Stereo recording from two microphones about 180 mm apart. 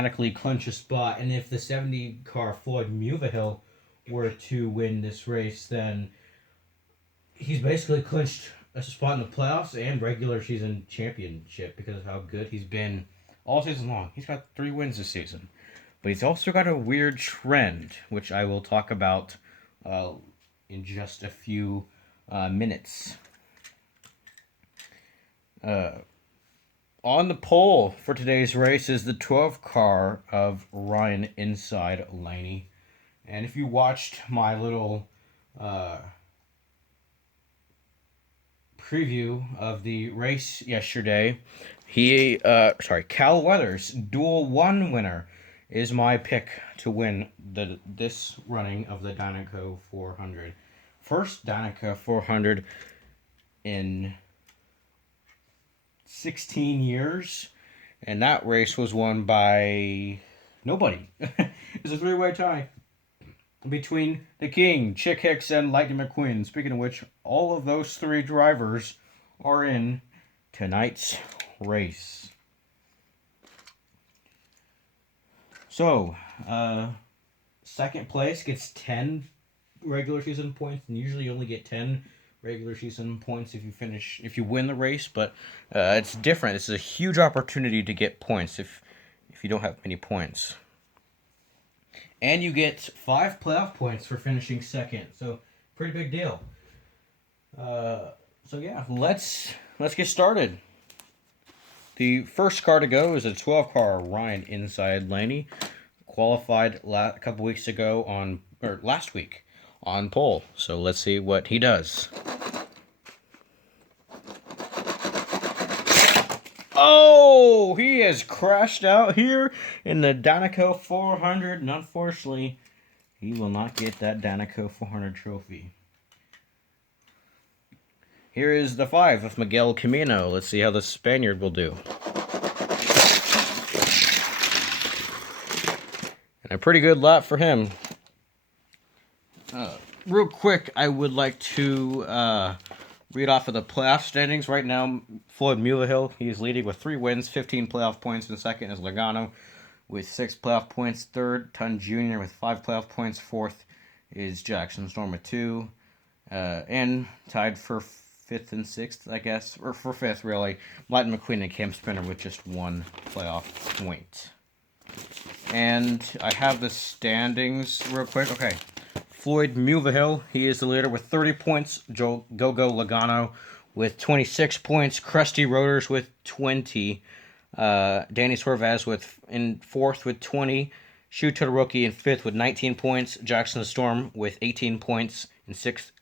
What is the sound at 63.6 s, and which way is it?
Speech, 65° left (ahead or behind).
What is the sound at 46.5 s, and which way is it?
Speech, 45° left (ahead or behind).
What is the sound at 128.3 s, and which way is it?
Speech, 60° left (ahead or behind).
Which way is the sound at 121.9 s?
40° left (ahead or behind).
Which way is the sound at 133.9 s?
65° right (ahead or behind).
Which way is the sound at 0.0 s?
60° left (ahead or behind).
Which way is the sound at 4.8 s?
65° left (ahead or behind).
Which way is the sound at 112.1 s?
25° left (ahead or behind).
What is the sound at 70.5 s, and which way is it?
Speech, 55° left (ahead or behind).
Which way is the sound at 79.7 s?
60° left (ahead or behind).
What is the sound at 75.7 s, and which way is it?
Speech, 45° left (ahead or behind).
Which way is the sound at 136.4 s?
10° left (ahead or behind).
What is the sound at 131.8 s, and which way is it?
Rub, 25° left (ahead or behind).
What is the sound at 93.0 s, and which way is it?
Speech, 60° left (ahead or behind).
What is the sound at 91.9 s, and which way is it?
Speech, 35° left (ahead or behind).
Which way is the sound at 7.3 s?
65° left (ahead or behind).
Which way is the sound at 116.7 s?
30° left (ahead or behind).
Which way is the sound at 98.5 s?
45° left (ahead or behind).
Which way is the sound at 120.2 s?
50° left (ahead or behind).